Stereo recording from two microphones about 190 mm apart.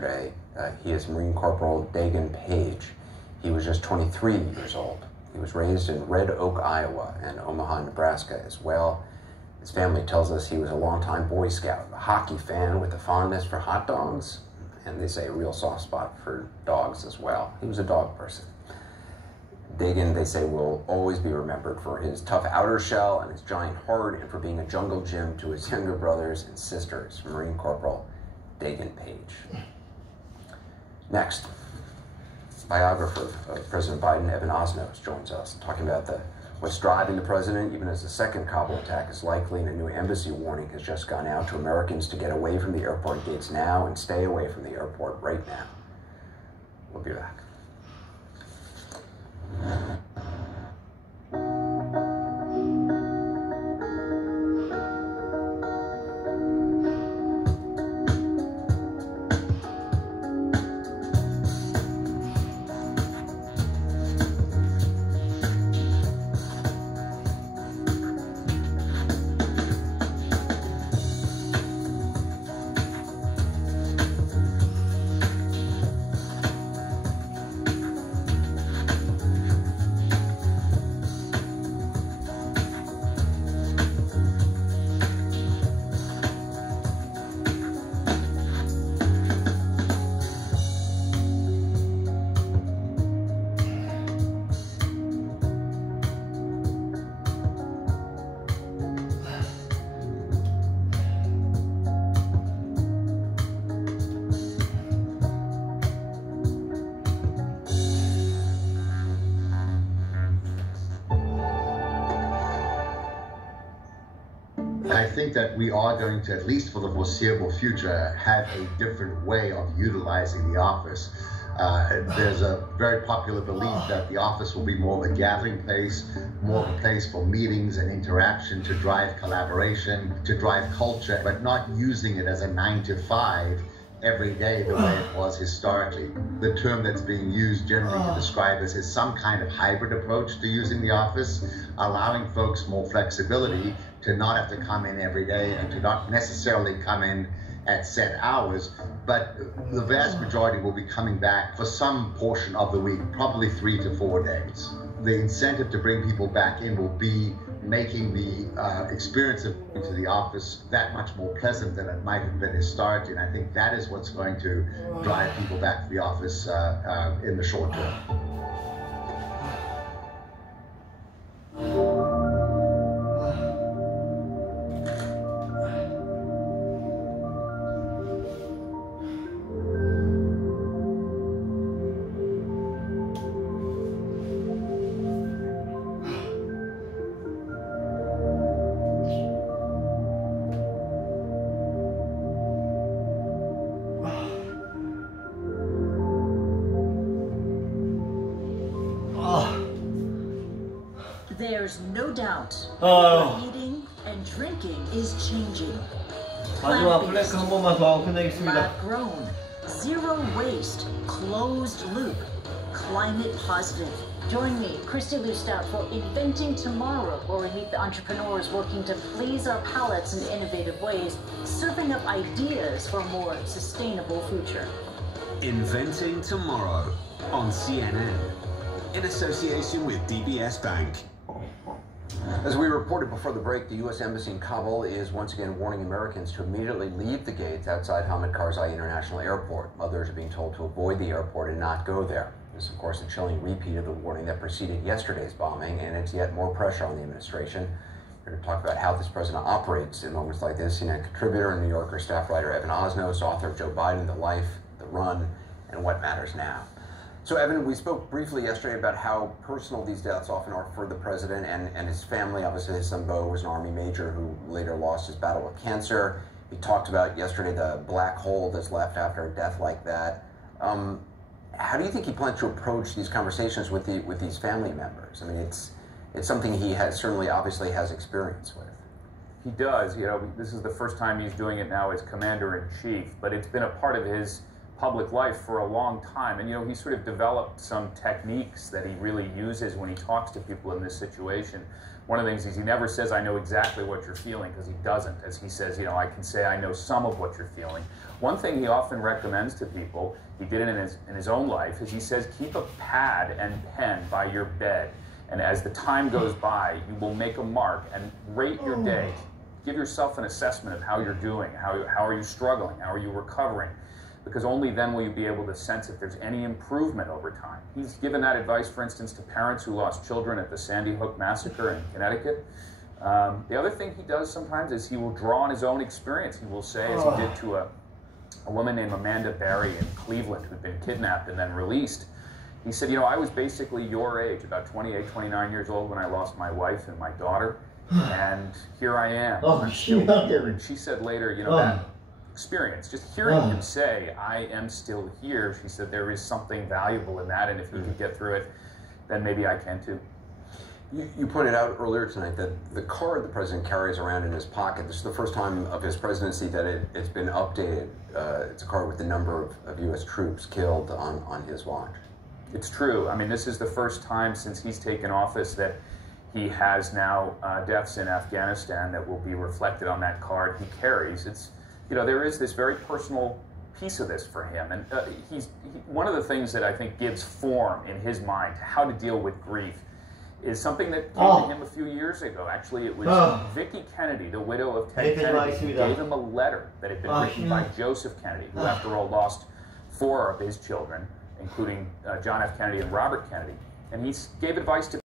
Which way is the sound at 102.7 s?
15° left (ahead or behind).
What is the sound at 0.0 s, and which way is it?
Speech, 15° left (ahead or behind).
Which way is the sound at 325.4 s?
20° left (ahead or behind).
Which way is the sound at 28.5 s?
20° left (ahead or behind).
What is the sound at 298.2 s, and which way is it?
Speech, 20° left (ahead or behind).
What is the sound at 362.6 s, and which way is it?
A man's voice, 20° left (ahead or behind).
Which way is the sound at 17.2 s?
20° left (ahead or behind).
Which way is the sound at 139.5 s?
20° left (ahead or behind).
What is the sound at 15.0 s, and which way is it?
Speech, 15° left (ahead or behind).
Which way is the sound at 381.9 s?
20° left (ahead or behind).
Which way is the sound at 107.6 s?
15° left (ahead or behind).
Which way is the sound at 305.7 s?
15° left (ahead or behind).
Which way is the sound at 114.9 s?
20° left (ahead or behind).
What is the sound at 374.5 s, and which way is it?
Speech, 20° left (ahead or behind).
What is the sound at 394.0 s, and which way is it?
Speech, 20° left (ahead or behind).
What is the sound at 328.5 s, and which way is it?
Speech, 20° left (ahead or behind).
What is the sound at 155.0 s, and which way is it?
A man's voice, 15° left (ahead or behind).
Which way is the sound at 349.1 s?
20° left (ahead or behind).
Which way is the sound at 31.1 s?
15° left (ahead or behind).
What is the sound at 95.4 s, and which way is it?
Music, 15° left (ahead or behind).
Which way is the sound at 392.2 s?
20° left (ahead or behind).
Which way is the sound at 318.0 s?
20° left (ahead or behind).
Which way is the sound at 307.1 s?
20° left (ahead or behind).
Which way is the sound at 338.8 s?
20° left (ahead or behind).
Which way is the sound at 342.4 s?
20° left (ahead or behind).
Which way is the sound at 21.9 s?
5° left (ahead or behind).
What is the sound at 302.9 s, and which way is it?
Speech, 20° left (ahead or behind).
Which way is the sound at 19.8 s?
20° left (ahead or behind).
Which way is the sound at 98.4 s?
15° left (ahead or behind).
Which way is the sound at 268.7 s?
15° left (ahead or behind).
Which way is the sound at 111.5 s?
20° left (ahead or behind).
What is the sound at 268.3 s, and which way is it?
Speech, centre (ahead or behind).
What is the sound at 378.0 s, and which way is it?
Speech, 20° left (ahead or behind).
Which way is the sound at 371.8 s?
20° left (ahead or behind).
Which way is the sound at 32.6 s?
20° left (ahead or behind).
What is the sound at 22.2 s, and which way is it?
Speech, 20° left (ahead or behind).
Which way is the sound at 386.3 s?
20° left (ahead or behind).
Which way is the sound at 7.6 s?
15° left (ahead or behind).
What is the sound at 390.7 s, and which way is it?
Speech, 15° left (ahead or behind).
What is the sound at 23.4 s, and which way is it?
Speech, 15° left (ahead or behind).